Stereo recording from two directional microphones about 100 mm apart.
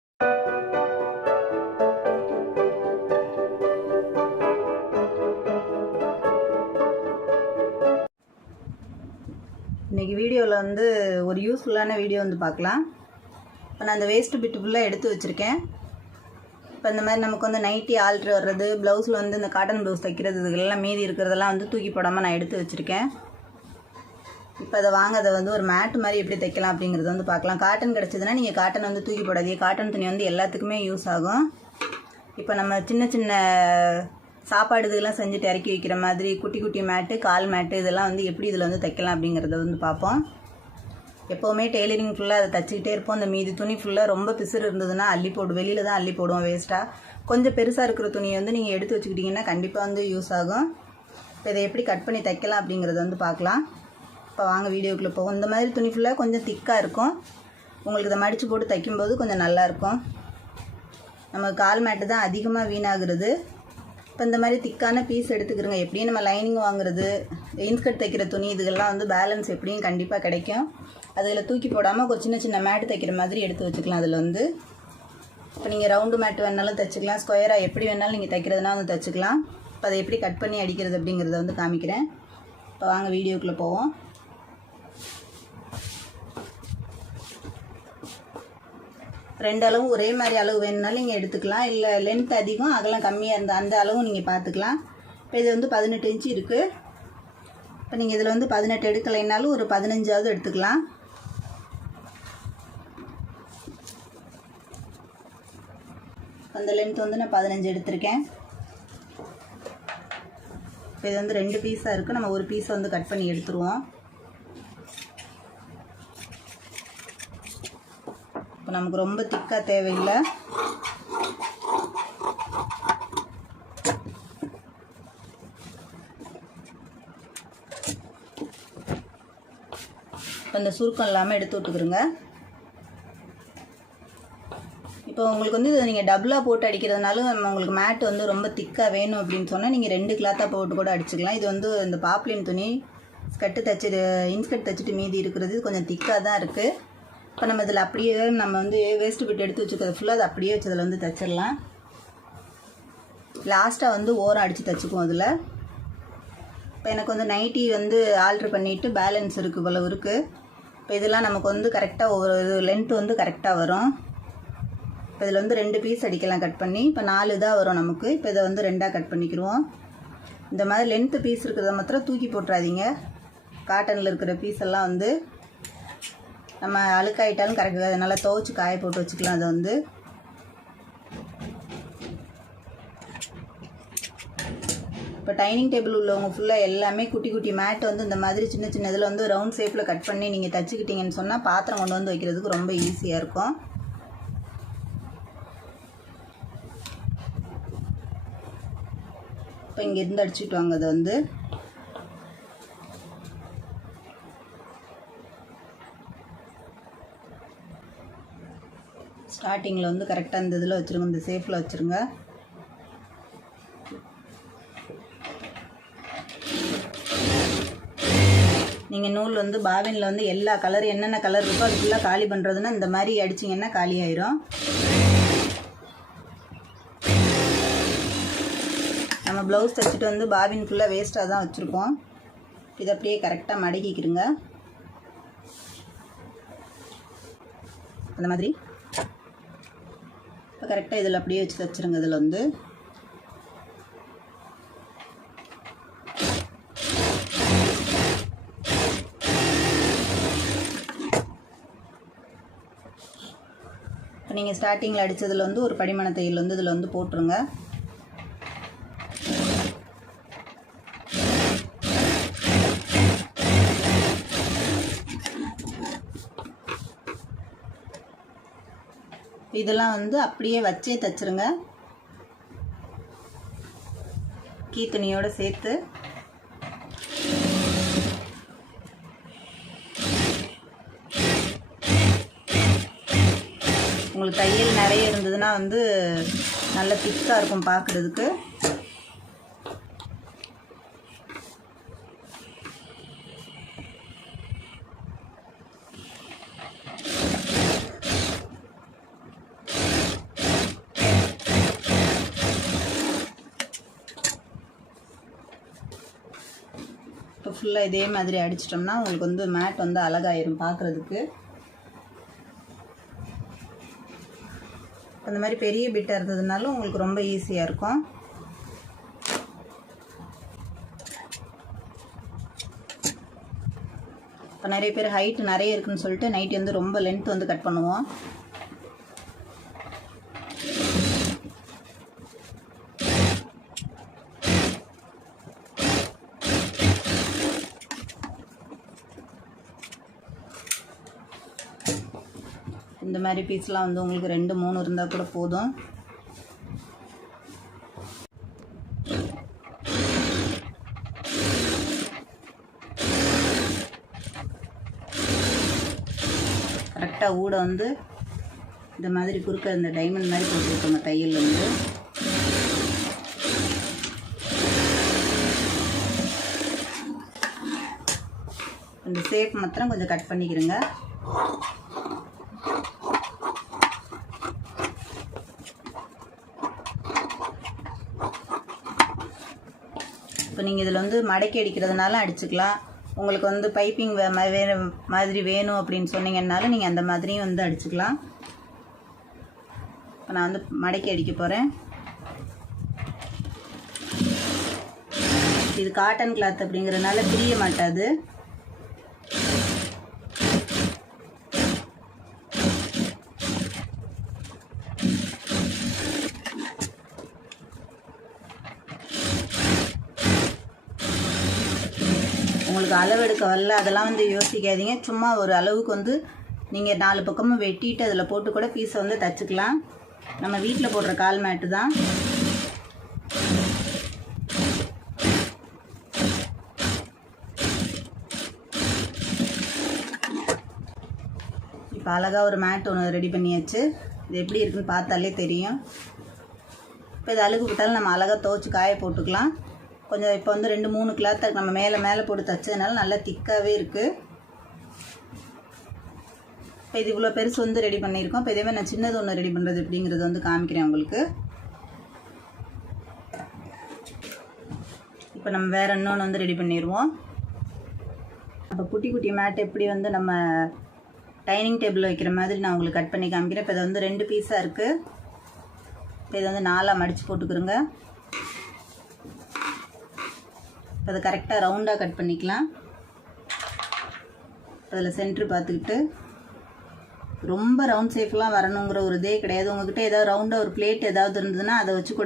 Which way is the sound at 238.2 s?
20° left (ahead or behind).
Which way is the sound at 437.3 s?
25° left (ahead or behind).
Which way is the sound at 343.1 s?
50° left (ahead or behind).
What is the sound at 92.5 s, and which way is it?
Speech, 80° left.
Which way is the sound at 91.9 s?
50° left (ahead or behind).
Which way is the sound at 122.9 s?
55° left (ahead or behind).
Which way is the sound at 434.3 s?
25° left (ahead or behind).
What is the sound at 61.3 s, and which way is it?
A woman's voice, 35° left (ahead or behind).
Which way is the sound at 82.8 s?
65° left (ahead or behind).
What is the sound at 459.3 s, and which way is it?
A man's voice, 15° left (ahead or behind).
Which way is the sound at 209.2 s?
65° left (ahead or behind).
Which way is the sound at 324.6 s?
35° left (ahead or behind).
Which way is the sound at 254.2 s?
55° left (ahead or behind).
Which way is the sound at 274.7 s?
15° left (ahead or behind).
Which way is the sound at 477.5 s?
30° left (ahead or behind).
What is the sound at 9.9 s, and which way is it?
A woman's voice, 25° left (ahead or behind).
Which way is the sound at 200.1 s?
45° left (ahead or behind).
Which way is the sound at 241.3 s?
40° left (ahead or behind).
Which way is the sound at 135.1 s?
55° left (ahead or behind).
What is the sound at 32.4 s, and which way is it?
A woman's voice, 20° left (ahead or behind).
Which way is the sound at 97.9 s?
25° left (ahead or behind).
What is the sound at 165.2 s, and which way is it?
A woman's voice, 30° left (ahead or behind).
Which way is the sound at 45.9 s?
25° left (ahead or behind).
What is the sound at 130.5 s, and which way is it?
Speech, 55° left (ahead or behind).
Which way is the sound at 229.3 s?
25° left (ahead or behind).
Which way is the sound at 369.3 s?
25° left (ahead or behind).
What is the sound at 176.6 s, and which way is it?
A woman's voice, 40° left (ahead or behind).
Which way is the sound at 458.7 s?
Centre (ahead or behind).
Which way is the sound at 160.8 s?
35° left (ahead or behind).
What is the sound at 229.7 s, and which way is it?
Speech, 20° left (ahead or behind).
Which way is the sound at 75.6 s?
45° left (ahead or behind).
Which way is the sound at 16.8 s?
35° left (ahead or behind).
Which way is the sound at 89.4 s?
20° left (ahead or behind).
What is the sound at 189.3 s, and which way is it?
Speech, 25° left (ahead or behind).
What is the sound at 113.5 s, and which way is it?
Speech, 15° left (ahead or behind).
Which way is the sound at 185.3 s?
30° left (ahead or behind).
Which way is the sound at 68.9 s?
30° left (ahead or behind).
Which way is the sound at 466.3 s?
25° left (ahead or behind).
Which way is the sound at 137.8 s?
50° left (ahead or behind).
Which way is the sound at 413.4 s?
20° left (ahead or behind).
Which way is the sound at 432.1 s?
25° left (ahead or behind).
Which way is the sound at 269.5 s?
35° left (ahead or behind).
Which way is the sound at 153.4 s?
35° left (ahead or behind).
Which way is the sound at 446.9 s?
25° left (ahead or behind).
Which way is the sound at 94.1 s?
40° left (ahead or behind).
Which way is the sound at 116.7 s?
10° left (ahead or behind).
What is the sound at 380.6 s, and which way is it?
Speech, 25° left (ahead or behind).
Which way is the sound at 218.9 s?
15° left (ahead or behind).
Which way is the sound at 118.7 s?
60° left (ahead or behind).